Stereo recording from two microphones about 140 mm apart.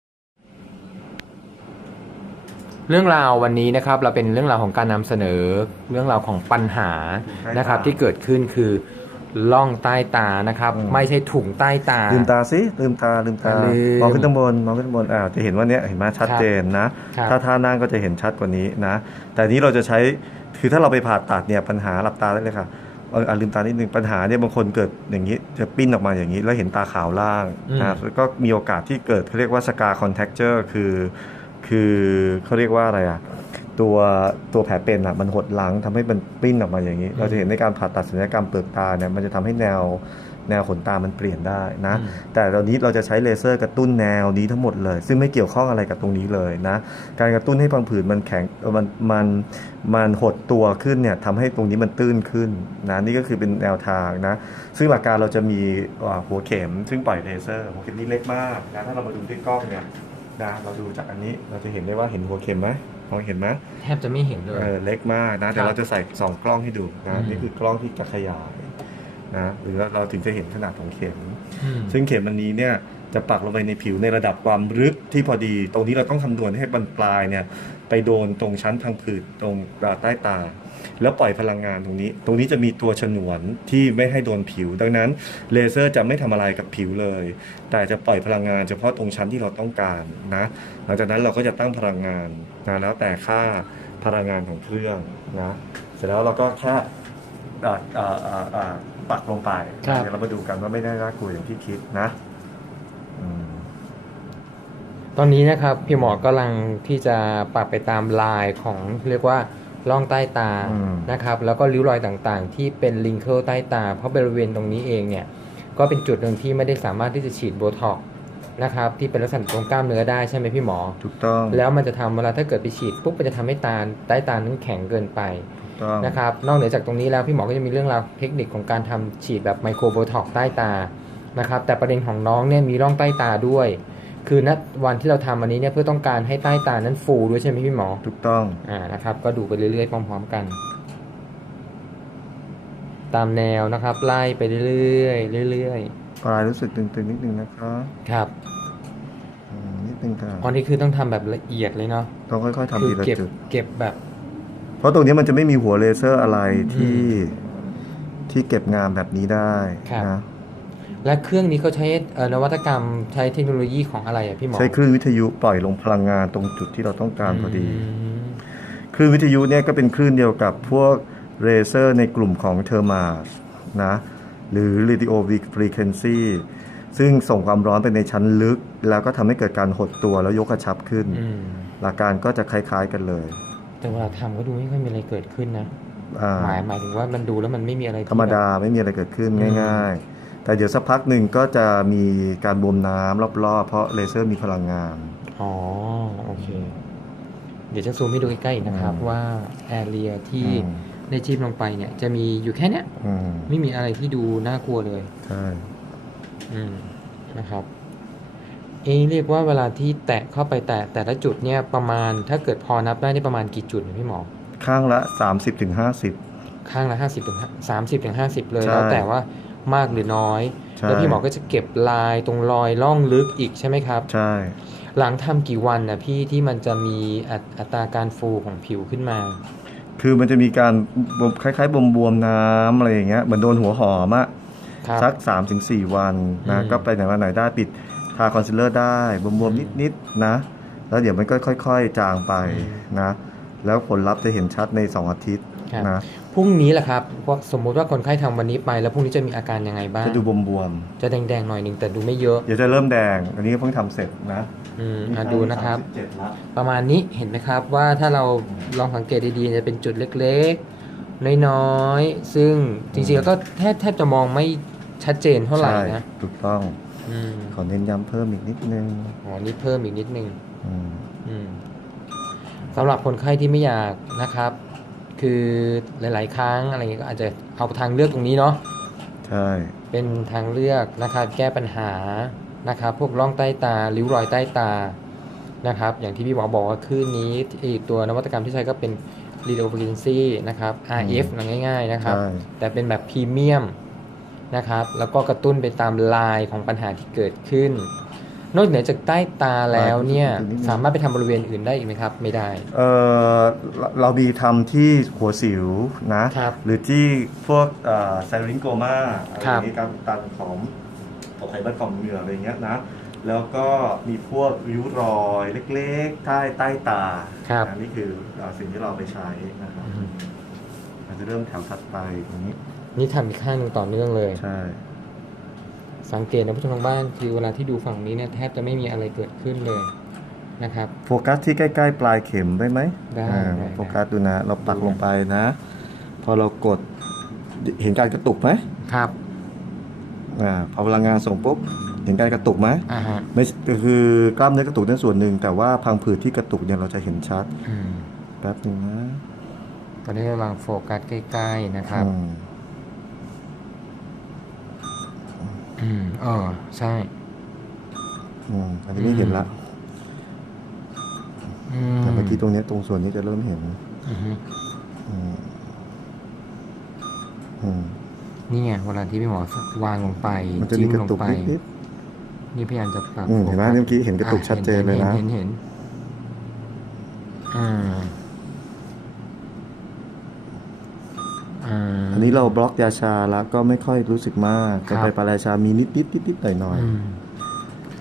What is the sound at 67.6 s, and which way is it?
A man's voice, 50° right (ahead or behind).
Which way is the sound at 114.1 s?
10° right (ahead or behind).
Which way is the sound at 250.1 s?
45° left (ahead or behind).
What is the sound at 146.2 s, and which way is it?
Speech, 20° left (ahead or behind).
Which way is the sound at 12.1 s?
20° left (ahead or behind).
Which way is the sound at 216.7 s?
10° right (ahead or behind).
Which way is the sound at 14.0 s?
20° left (ahead or behind).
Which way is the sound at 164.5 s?
20° left (ahead or behind).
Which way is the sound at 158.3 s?
25° left (ahead or behind).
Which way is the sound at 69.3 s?
90° right.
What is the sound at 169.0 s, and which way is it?
A man's voice, 15° left (ahead or behind).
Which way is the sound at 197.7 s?
10° right (ahead or behind).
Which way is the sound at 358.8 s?
35° right (ahead or behind).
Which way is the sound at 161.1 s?
Centre (ahead or behind).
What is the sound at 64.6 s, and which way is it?
Speech, 90° right.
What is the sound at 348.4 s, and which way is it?
Speech, 45° right (ahead or behind).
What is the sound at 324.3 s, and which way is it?
Speech, 15° right (ahead or behind).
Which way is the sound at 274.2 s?
10° right (ahead or behind).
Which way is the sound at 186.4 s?
10° right (ahead or behind).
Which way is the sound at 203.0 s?
10° left (ahead or behind).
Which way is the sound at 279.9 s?
10° right (ahead or behind).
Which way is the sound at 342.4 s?
45° right (ahead or behind).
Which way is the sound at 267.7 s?
30° left (ahead or behind).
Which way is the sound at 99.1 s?
5° left (ahead or behind).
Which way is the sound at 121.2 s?
10° left (ahead or behind).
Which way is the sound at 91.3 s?
90° right.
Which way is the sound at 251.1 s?
10° right (ahead or behind).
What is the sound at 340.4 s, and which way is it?
Speech, 40° right (ahead or behind).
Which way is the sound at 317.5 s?
15° right (ahead or behind).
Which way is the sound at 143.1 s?
10° right (ahead or behind).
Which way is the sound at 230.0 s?
10° left (ahead or behind).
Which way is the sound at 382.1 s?
30° right (ahead or behind).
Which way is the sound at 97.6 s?
5° right (ahead or behind).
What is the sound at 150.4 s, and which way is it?
Speech, 10° right (ahead or behind).